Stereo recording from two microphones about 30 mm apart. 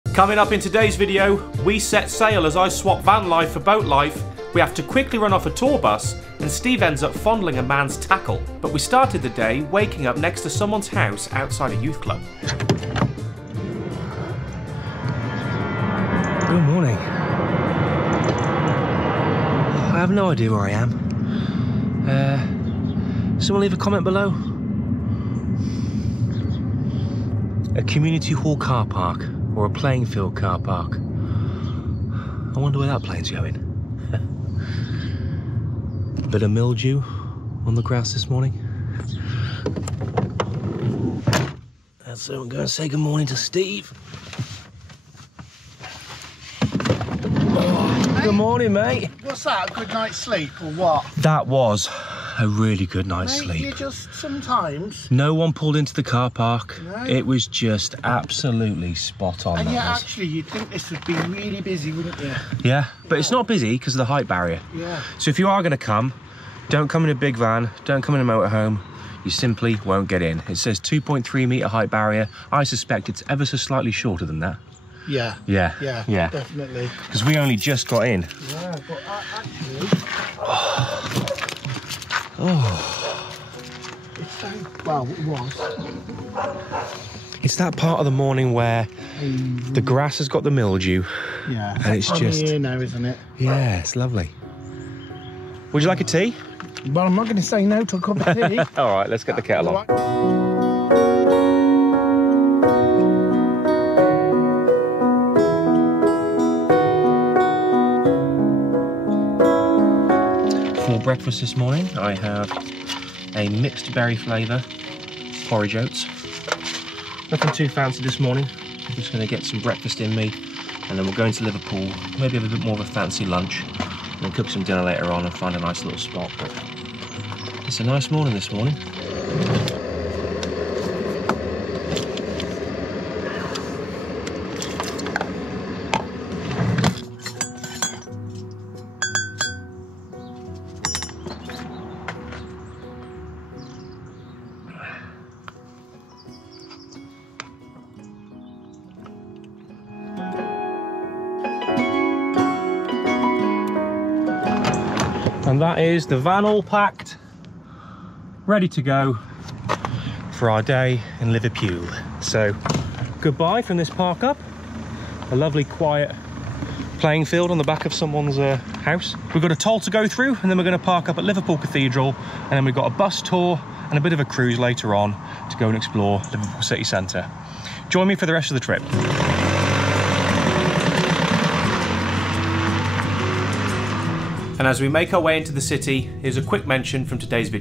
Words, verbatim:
Coming up in today's video, we set sail as I swap van life for boat life, we have to quickly run off a tour bus, and Steve ends up fondling a man's tackle. But we started the day waking up next to someone's house outside a youth club. Good morning. I have no idea where I am. Uh, someone leave a comment below. A community hall car park or a playing field car park. I wonder where that plane's going. Bit of mildew on the grass this morning. Let's go and say good morning to Steve. Oh, hey. Good morning, mate. What's that, a good night's sleep or what? That was a really good night's mate, sleep. You just sometimes... No one pulled into the car park. No. It was just absolutely spot on. And yeah, was. Actually, you'd think this would be really busy, wouldn't you? Yeah, but yeah. It's not busy because of the height barrier. Yeah. So if you are going to come, don't come in a big van, don't come in a motorhome. You simply won't get in. It says two point three metre height barrier. I suspect it's ever so slightly shorter than that. Yeah. Yeah. Yeah, yeah. Definitely. Because we only just got in. Yeah, but actually... Oh. Oh. It's so, well, it was. It's that part of the morning where um, the grass has got the mildew. Yeah. And it's just... here now, isn't it? Yeah, it's lovely. Would you like a tea? Well, I'm not going to say no to a cup of tea. All right, let's get the kettle on. For breakfast this morning, I have a mixed berry flavour porridge oats. Nothing too fancy this morning. I'm just going to get some breakfast in me, and then we'll go into Liverpool, maybe have a bit more of a fancy lunch, and then cook some dinner later on and find a nice little spot. But it's a nice morning this morning. And that is the van all packed, ready to go for our day in Liverpool. So goodbye from this park up. A lovely quiet playing field on the back of someone's uh, house. We've got a toll to go through, and then we're going to park up at Liverpool Cathedral, and then we've got a bus tour and a bit of a cruise later on to go and explore Liverpool city centre. Join me for the rest of the trip. And as we make our way into the city, here's a quick mention from today's video.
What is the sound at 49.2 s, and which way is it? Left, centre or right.
Speech, right.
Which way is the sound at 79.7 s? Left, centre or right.
Right.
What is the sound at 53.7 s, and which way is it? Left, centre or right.
Speech, right.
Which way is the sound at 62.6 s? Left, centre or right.
Right.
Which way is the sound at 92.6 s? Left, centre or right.
Right.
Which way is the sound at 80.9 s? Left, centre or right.
Centre.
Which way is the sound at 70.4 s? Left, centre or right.
Centre.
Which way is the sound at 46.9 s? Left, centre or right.
Right.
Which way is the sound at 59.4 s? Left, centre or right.
Right.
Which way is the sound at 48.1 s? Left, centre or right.
Right.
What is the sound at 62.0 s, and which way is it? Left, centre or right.
Speech, centre.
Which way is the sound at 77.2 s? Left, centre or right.
Right.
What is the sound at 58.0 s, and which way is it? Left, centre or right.
Speech, centre.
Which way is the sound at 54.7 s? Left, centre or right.
Right.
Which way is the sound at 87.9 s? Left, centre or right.
Right.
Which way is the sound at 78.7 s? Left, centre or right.
Right.